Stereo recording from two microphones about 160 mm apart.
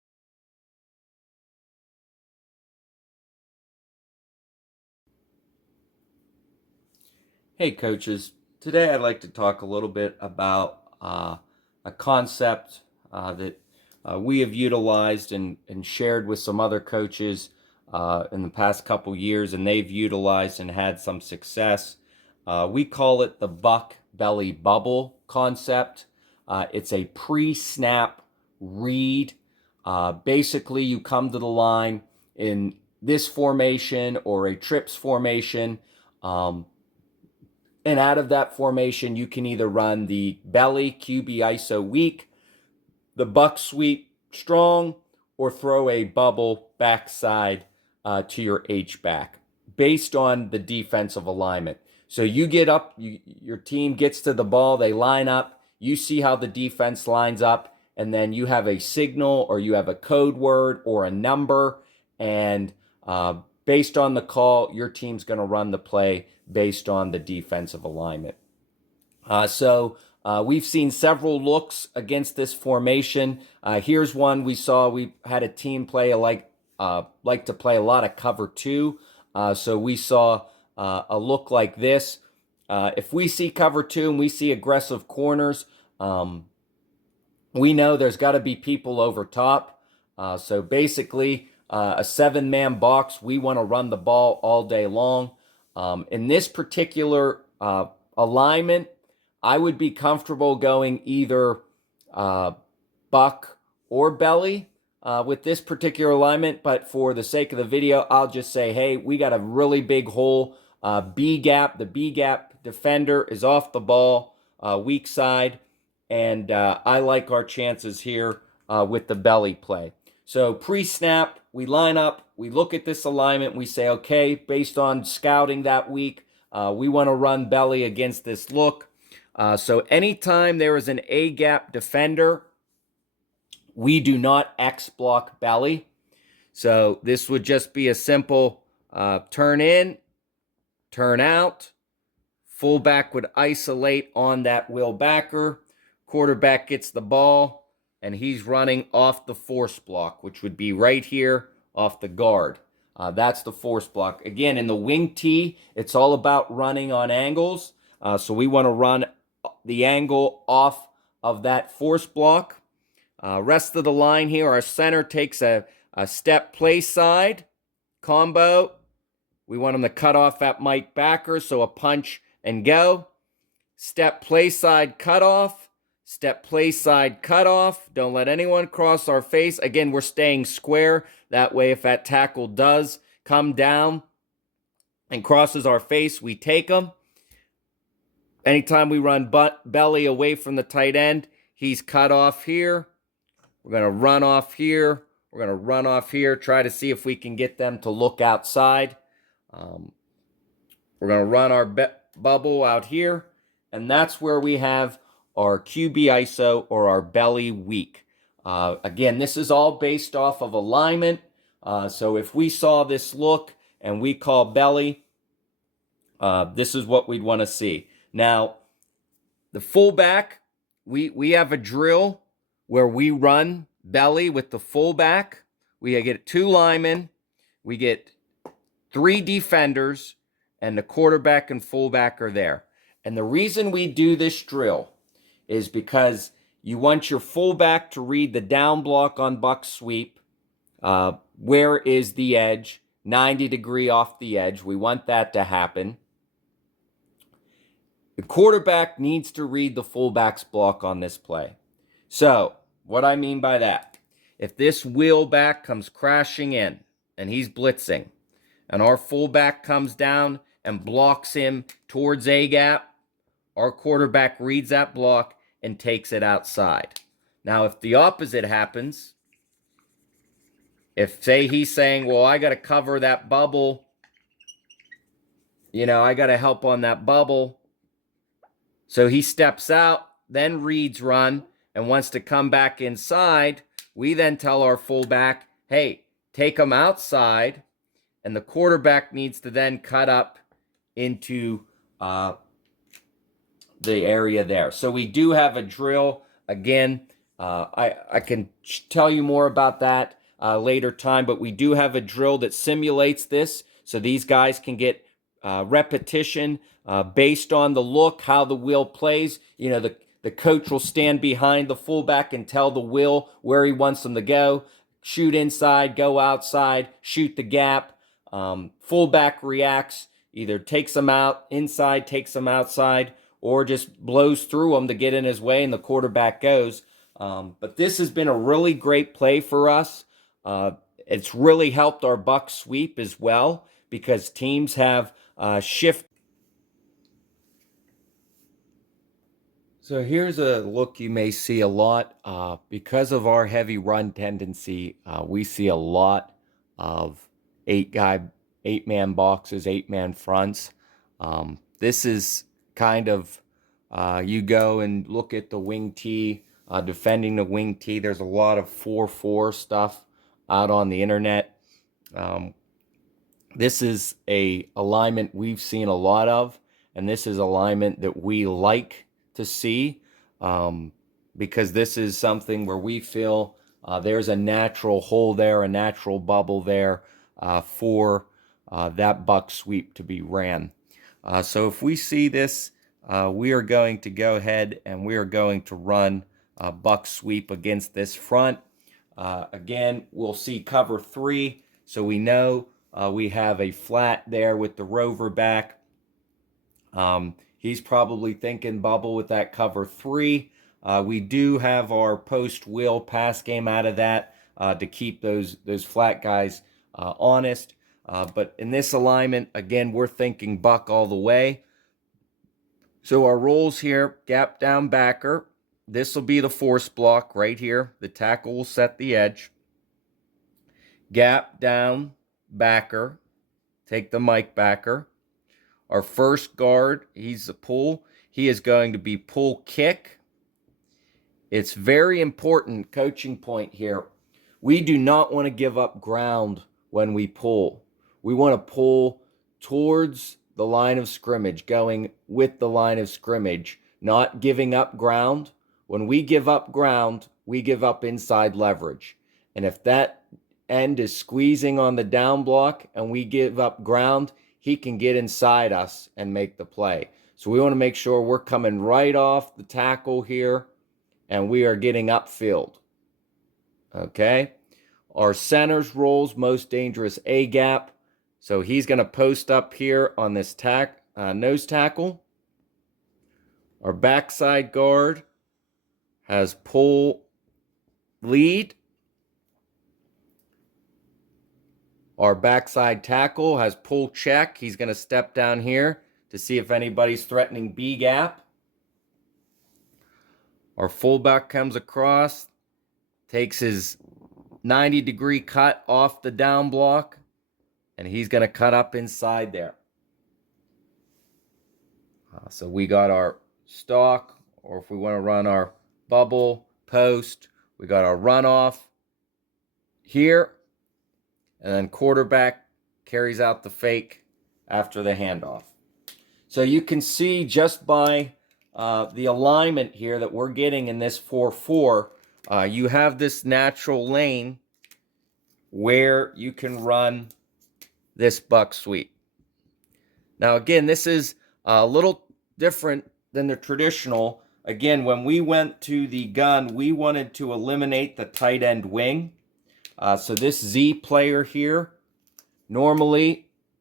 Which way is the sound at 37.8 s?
35° left (ahead or behind).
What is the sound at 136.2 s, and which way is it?
Speech, 60° left (ahead or behind).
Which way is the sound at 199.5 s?
90° left.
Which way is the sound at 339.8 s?
35° right (ahead or behind).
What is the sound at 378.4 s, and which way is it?
Speech, 50° right (ahead or behind).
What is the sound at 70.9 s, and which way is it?
Speech, 30° left (ahead or behind).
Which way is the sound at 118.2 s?
35° left (ahead or behind).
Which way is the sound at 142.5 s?
90° left.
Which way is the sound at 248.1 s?
40° left (ahead or behind).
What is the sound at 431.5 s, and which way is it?
Speech, 70° right (ahead or behind).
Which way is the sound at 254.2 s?
85° left.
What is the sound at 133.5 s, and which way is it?
Speech, 40° left (ahead or behind).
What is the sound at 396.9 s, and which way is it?
Speech, 55° right (ahead or behind).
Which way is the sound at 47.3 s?
35° left (ahead or behind).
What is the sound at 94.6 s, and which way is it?
Speech, 35° left (ahead or behind).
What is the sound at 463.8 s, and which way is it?
Speech, 45° right (ahead or behind).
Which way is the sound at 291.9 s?
35° left (ahead or behind).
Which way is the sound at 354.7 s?
75° right (ahead or behind).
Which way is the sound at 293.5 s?
35° left (ahead or behind).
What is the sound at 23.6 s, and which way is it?
Speech, 40° left (ahead or behind).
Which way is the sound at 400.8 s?
60° right (ahead or behind).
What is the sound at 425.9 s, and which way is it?
Speech, 70° right (ahead or behind).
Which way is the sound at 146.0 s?
65° left (ahead or behind).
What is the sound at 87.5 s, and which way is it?
Speech, 35° left (ahead or behind).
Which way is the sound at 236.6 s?
40° left (ahead or behind).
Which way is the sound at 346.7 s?
60° right (ahead or behind).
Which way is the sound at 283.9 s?
90° left.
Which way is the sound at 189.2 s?
45° left (ahead or behind).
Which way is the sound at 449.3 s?
45° right (ahead or behind).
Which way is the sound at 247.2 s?
40° left (ahead or behind).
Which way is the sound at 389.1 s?
45° right (ahead or behind).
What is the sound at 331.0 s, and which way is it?
Speech, 50° left (ahead or behind).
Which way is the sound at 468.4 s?
55° right (ahead or behind).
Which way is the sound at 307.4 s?
40° left (ahead or behind).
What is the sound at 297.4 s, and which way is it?
Speech, 40° left (ahead or behind).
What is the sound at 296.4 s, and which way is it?
Speech, 80° left.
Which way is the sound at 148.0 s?
90° left.